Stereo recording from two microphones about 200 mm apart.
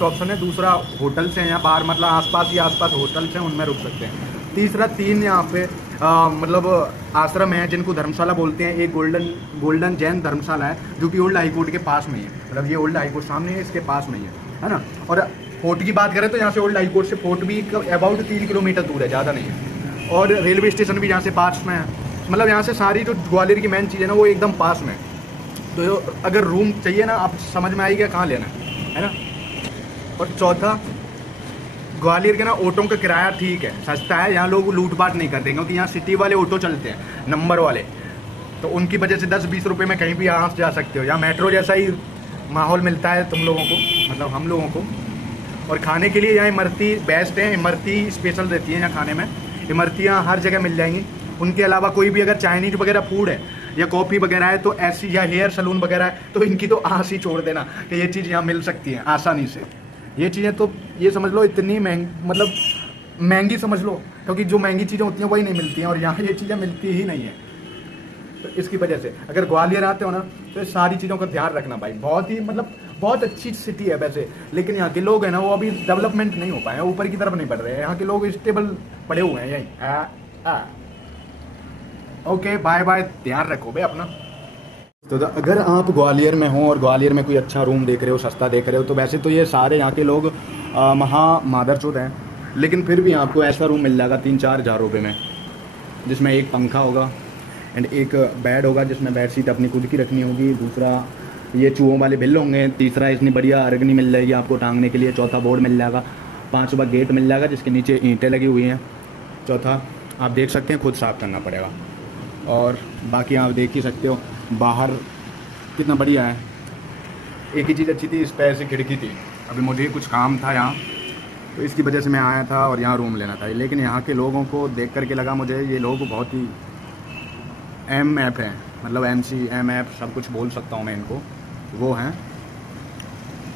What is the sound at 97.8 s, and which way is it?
Speech, 65° right (ahead or behind).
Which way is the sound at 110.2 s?
70° right (ahead or behind).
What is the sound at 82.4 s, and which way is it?
A man's voice, 5° right (ahead or behind).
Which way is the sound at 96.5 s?
70° right (ahead or behind).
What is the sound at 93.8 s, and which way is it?
Speech, 60° right (ahead or behind).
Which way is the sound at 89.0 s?
25° right (ahead or behind).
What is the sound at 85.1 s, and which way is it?
Speech, 15° right (ahead or behind).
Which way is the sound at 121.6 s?
15° right (ahead or behind).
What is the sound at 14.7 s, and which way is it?
A man's voice, 15° right (ahead or behind).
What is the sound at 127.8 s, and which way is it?
Speech, 10° right (ahead or behind).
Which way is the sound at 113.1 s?
50° right (ahead or behind).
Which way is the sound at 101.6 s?
55° right (ahead or behind).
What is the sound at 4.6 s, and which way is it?
Speech, 10° right (ahead or behind).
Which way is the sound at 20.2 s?
20° right (ahead or behind).